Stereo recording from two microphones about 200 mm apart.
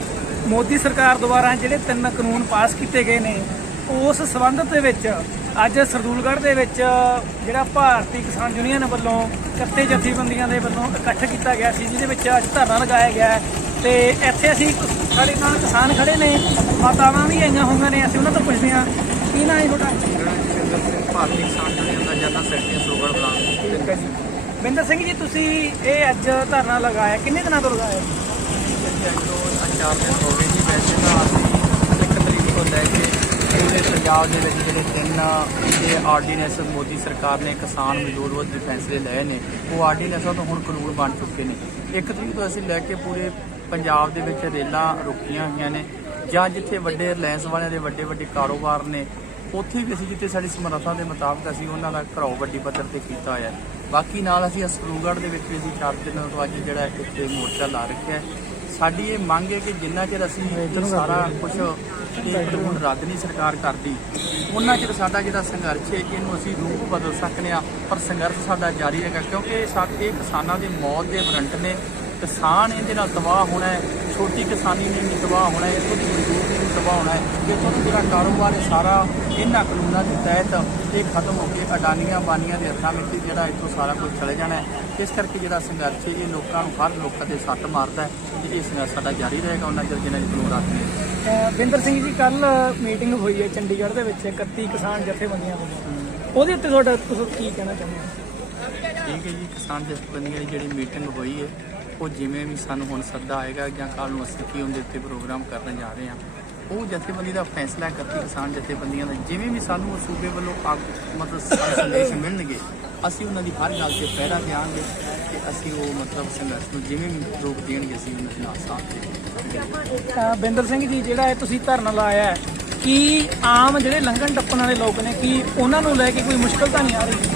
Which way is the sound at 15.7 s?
15° right (ahead or behind).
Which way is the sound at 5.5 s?
5° right (ahead or behind).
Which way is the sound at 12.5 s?
Centre (ahead or behind).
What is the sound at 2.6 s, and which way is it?
Speech, 5° right (ahead or behind).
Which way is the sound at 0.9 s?
Centre (ahead or behind).